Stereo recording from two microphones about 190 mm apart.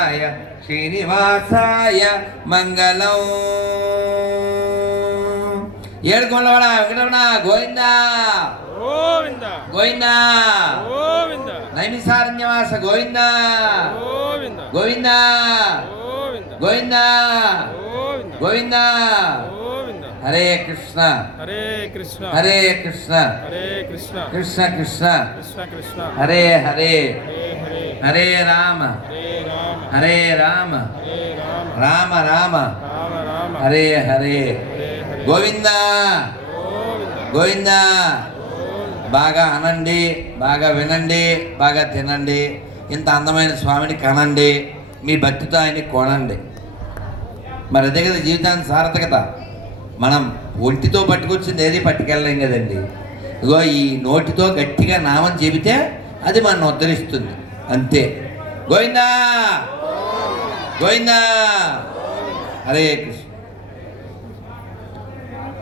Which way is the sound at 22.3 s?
20° right (ahead or behind).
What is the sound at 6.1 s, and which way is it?
Mantra, 30° right (ahead or behind).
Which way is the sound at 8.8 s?
Centre (ahead or behind).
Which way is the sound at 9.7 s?
25° right (ahead or behind).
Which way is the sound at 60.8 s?
35° right (ahead or behind).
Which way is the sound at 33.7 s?
25° right (ahead or behind).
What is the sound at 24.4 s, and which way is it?
Speech, 25° right (ahead or behind).